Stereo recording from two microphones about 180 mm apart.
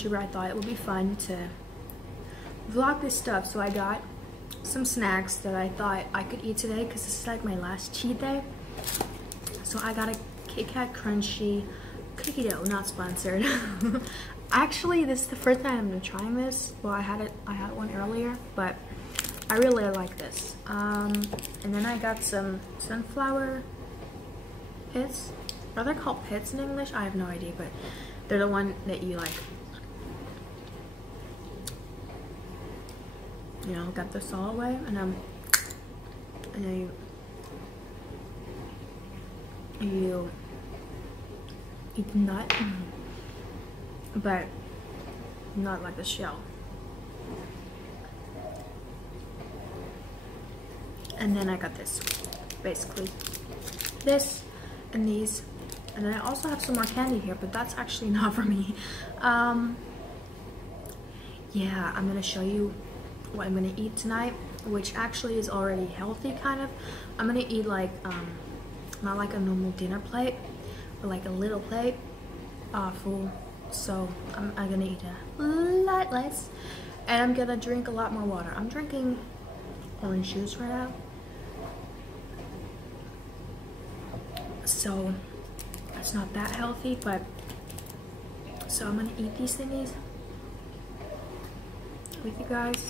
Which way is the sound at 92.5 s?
10° left (ahead or behind).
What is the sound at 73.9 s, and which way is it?
A woman's voice, centre (ahead or behind).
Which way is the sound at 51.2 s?
Centre (ahead or behind).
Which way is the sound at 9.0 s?
45° left (ahead or behind).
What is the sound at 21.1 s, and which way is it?
Speech, 30° left (ahead or behind).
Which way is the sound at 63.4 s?
5° right (ahead or behind).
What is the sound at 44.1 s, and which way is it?
A woman's voice, centre (ahead or behind).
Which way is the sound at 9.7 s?
5° left (ahead or behind).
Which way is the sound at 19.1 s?
Centre (ahead or behind).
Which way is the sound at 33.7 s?
Centre (ahead or behind).